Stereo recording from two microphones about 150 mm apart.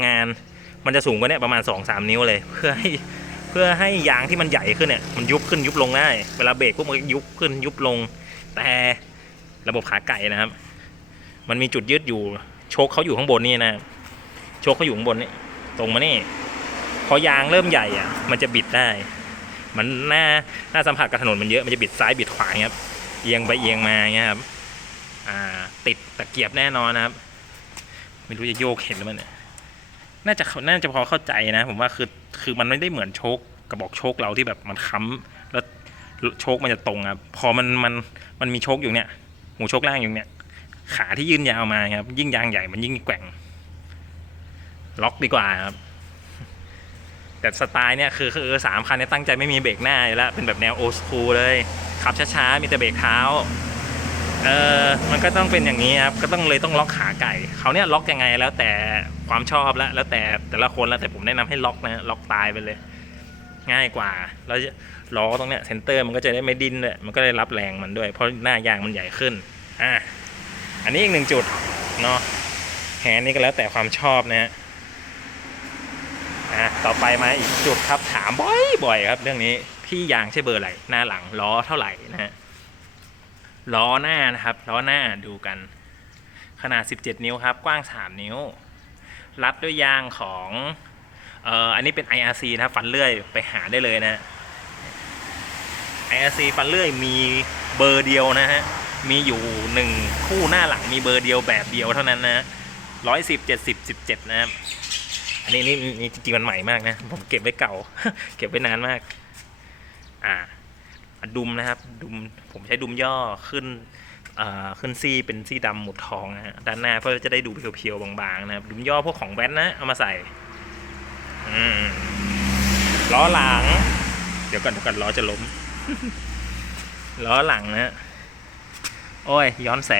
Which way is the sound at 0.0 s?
20° right (ahead or behind).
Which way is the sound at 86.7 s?
5° right (ahead or behind).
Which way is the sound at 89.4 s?
5° right (ahead or behind).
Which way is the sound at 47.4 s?
5° right (ahead or behind).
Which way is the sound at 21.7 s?
5° right (ahead or behind).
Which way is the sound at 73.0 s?
10° right (ahead or behind).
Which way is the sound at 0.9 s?
20° right (ahead or behind).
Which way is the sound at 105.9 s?
20° right (ahead or behind).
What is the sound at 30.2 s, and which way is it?
Speech, 10° right (ahead or behind).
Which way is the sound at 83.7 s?
10° right (ahead or behind).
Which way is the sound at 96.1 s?
10° right (ahead or behind).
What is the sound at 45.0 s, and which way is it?
Speech, 5° right (ahead or behind).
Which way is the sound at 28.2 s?
5° right (ahead or behind).